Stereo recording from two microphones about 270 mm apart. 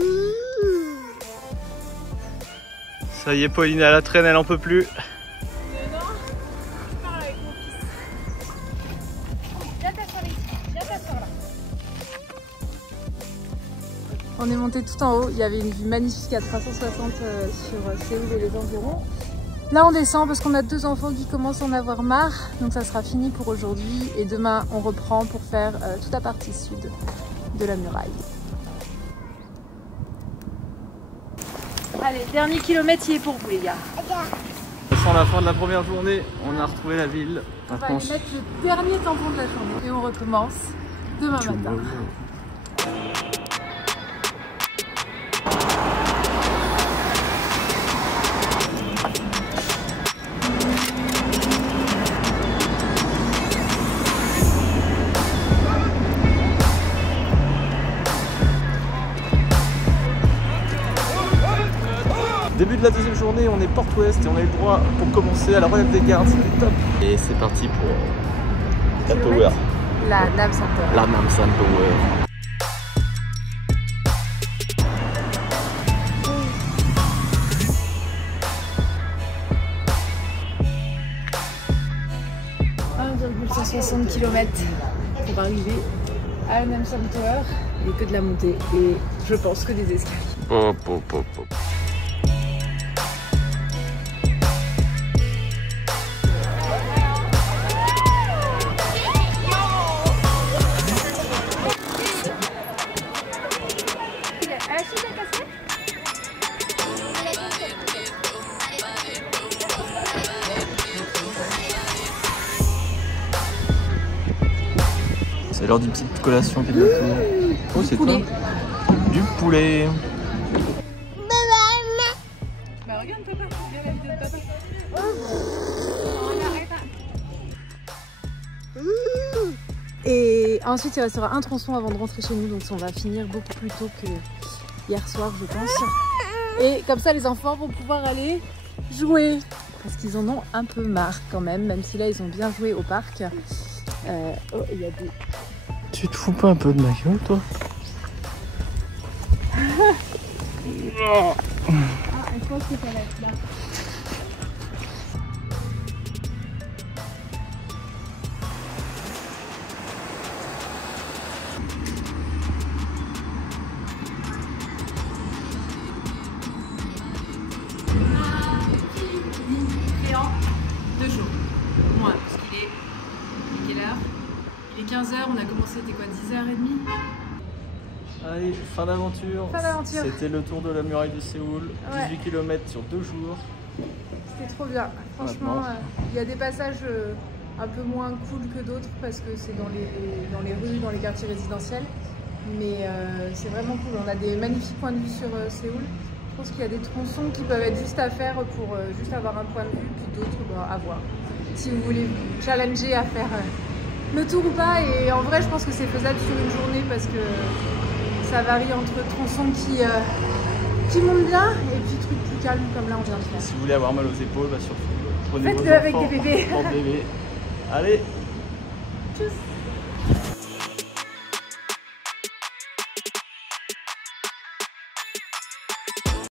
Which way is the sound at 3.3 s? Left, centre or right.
Centre.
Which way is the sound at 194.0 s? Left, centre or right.
Centre.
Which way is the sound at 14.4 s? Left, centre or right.
Centre.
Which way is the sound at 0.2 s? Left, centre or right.
Centre.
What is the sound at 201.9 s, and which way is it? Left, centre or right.
A woman's voice, centre.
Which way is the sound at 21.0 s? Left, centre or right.
Centre.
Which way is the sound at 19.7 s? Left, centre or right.
Centre.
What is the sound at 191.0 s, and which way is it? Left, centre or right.
A woman's voice, centre.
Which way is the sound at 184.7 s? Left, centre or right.
Centre.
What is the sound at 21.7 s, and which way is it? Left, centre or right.
Speech, centre.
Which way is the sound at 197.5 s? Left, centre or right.
Centre.